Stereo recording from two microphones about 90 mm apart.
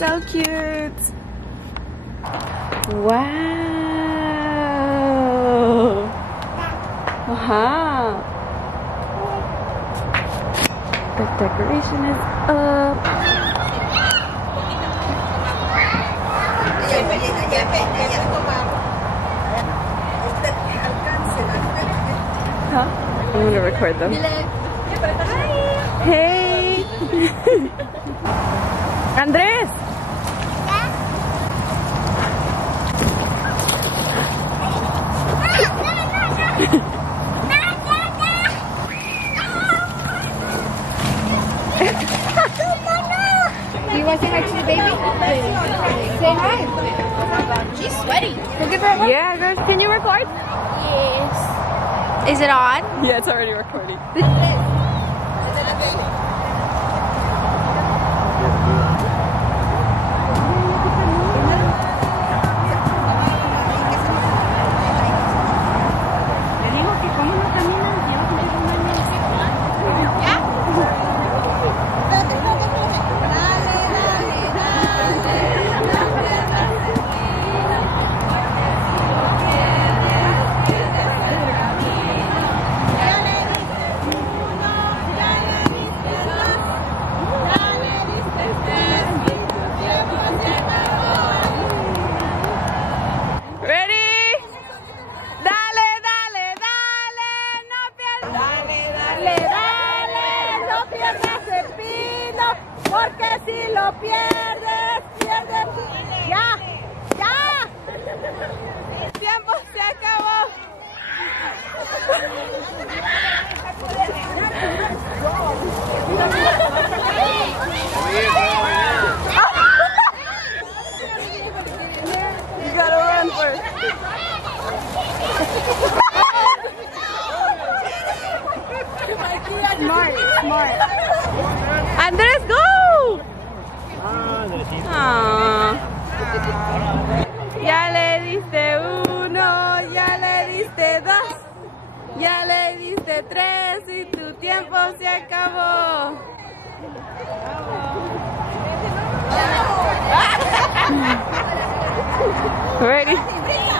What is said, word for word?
So cute. Wow. Wow. The decoration is up. Huh? I'm gonna record them. Hey! Andres! Do you want to say hi to the baby? Say hi. She's sweaty. Yeah, guys, can you record? Yes. Is it on? Yeah, it's already recording. Porque si lo pierdes, pierdes. Ya, ya. El tiempo se acabó. You gotta run first. Smart, smart. Andres, go! Ah. Ya le diste uno, ya le diste dos, ya le diste tres y tu tiempo se acabó. Ready?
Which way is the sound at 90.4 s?
20° right (ahead or behind).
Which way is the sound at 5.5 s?
15° left (ahead or behind).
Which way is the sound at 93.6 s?
20° left (ahead or behind).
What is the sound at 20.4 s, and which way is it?
Vehicle, 20° left (ahead or behind).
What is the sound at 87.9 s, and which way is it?
Vehicle, 20° right (ahead or behind).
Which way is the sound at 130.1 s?
20° left (ahead or behind).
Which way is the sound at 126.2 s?
20° left (ahead or behind).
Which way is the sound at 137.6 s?
15° left (ahead or behind).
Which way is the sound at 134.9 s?
10° right (ahead or behind).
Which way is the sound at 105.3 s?
20° left (ahead or behind).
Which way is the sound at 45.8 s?
20° left (ahead or behind).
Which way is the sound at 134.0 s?
25° right (ahead or behind).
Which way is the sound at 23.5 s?
20° left (ahead or behind).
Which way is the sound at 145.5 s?
30° left (ahead or behind).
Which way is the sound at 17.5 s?
15° left (ahead or behind).